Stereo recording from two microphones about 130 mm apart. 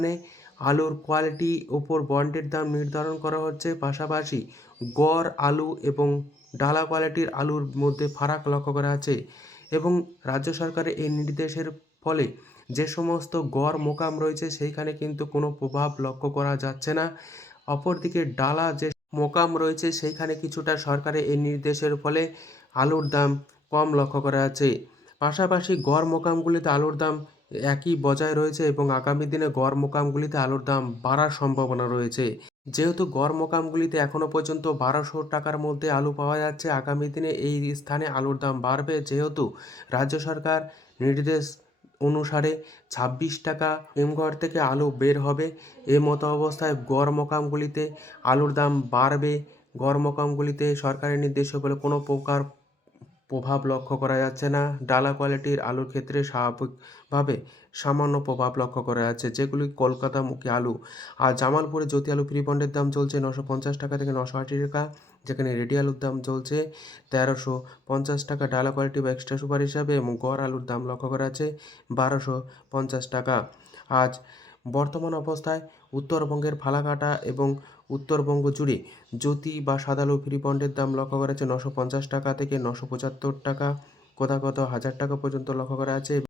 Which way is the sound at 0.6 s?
25° left (ahead or behind).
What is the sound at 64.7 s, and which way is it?
Speech, 30° left (ahead or behind).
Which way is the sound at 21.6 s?
25° left (ahead or behind).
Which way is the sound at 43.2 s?
25° left (ahead or behind).